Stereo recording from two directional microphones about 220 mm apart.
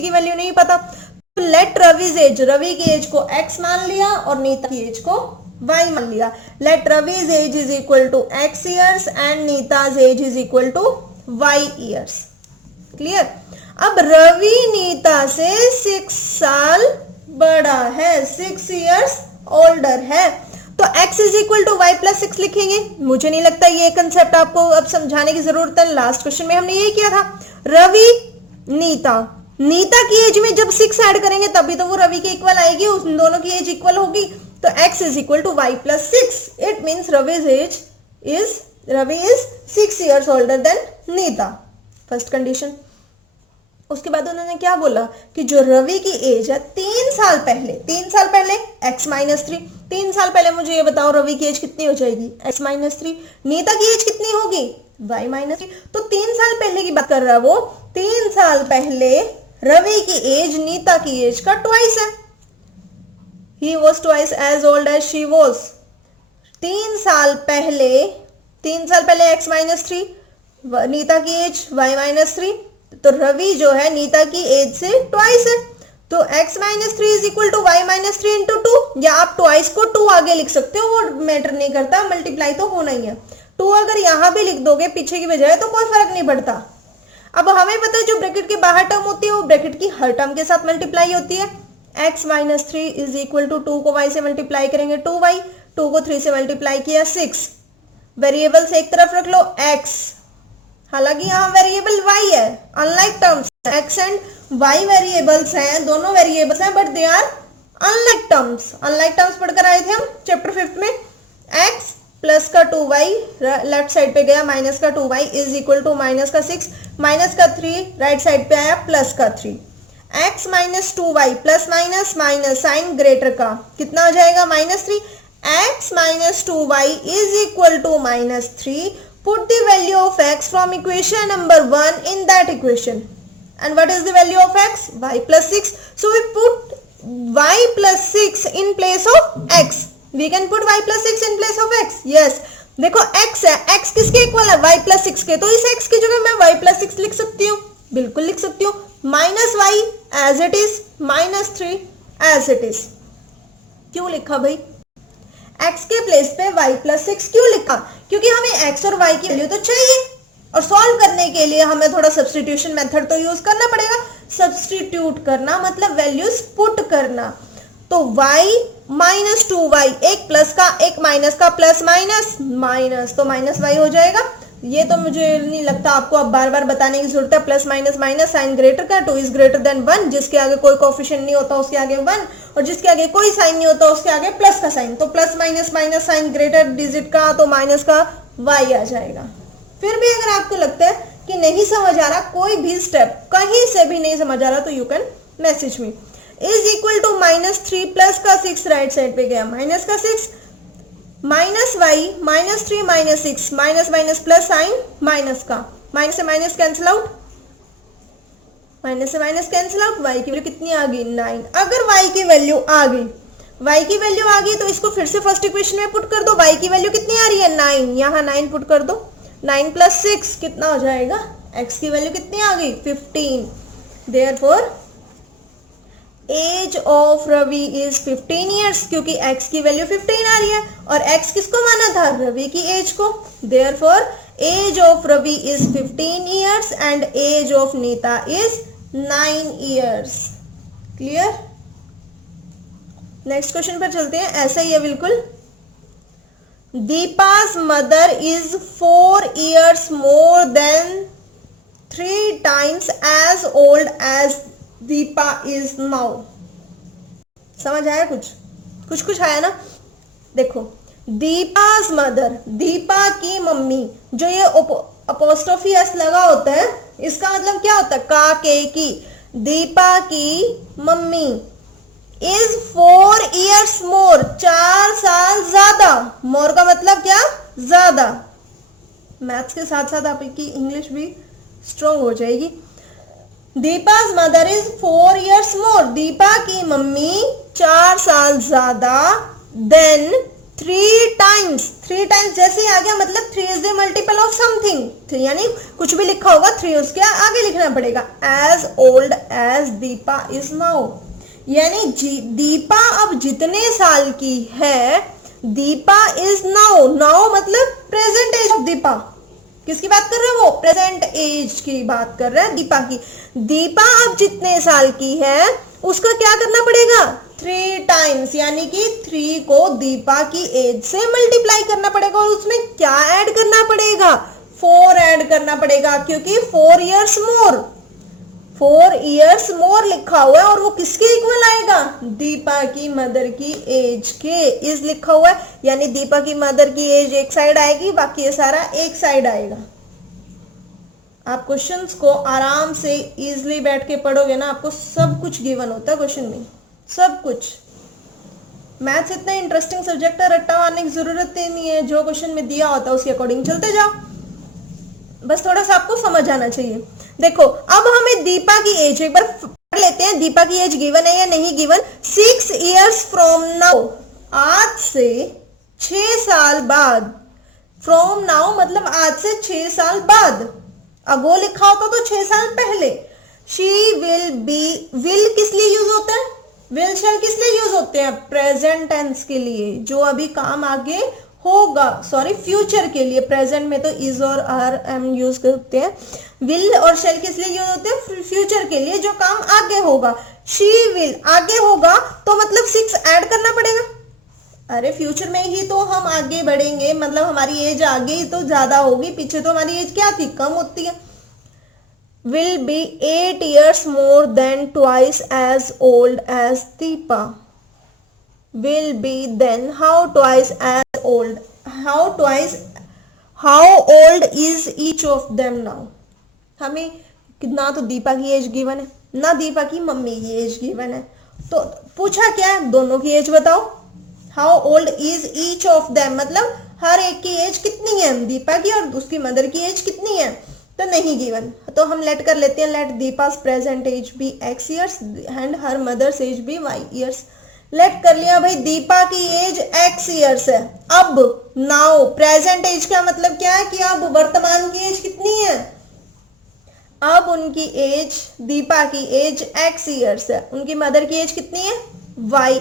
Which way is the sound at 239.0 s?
5° right (ahead or behind).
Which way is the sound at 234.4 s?
5° right (ahead or behind).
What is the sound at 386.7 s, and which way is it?
A woman's voice, 25° right (ahead or behind).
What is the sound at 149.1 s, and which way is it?
A child's voice, centre (ahead or behind).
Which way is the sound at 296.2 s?
25° right (ahead or behind).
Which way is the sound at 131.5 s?
20° right (ahead or behind).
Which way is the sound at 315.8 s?
25° right (ahead or behind).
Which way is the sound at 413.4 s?
25° right (ahead or behind).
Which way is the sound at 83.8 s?
10° right (ahead or behind).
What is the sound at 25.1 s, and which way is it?
A woman's voice, 5° right (ahead or behind).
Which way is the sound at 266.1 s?
5° right (ahead or behind).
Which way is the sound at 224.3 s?
25° right (ahead or behind).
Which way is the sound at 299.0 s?
10° right (ahead or behind).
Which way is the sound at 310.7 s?
5° right (ahead or behind).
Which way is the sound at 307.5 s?
5° right (ahead or behind).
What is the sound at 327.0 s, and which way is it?
A woman's voice, 25° right (ahead or behind).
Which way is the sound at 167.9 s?
20° right (ahead or behind).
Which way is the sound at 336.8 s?
10° right (ahead or behind).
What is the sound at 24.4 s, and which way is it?
Speech, 25° right (ahead or behind).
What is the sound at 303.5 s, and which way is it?
A child's voice, 5° right (ahead or behind).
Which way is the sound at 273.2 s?
Centre (ahead or behind).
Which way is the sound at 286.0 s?
5° right (ahead or behind).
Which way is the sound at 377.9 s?
5° right (ahead or behind).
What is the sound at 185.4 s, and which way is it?
A woman's voice, 5° right (ahead or behind).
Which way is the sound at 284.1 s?
5° right (ahead or behind).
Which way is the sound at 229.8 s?
10° right (ahead or behind).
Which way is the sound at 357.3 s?
25° right (ahead or behind).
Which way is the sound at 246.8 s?
5° right (ahead or behind).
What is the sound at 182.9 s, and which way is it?
Speech, 25° right (ahead or behind).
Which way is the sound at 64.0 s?
5° right (ahead or behind).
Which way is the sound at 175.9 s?
20° right (ahead or behind).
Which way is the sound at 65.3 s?
20° right (ahead or behind).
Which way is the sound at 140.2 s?
Centre (ahead or behind).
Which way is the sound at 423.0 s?
10° right (ahead or behind).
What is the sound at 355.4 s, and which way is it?
Speech, 5° right (ahead or behind).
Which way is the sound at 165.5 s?
20° right (ahead or behind).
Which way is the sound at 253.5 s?
25° right (ahead or behind).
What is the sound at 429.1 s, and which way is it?
A woman's voice, 5° right (ahead or behind).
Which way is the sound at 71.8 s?
Centre (ahead or behind).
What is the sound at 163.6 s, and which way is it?
A child's voice, 5° right (ahead or behind).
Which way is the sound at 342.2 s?
5° right (ahead or behind).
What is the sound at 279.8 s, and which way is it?
A woman's voice, 20° right (ahead or behind).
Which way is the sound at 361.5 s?
30° right (ahead or behind).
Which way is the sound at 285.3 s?
20° right (ahead or behind).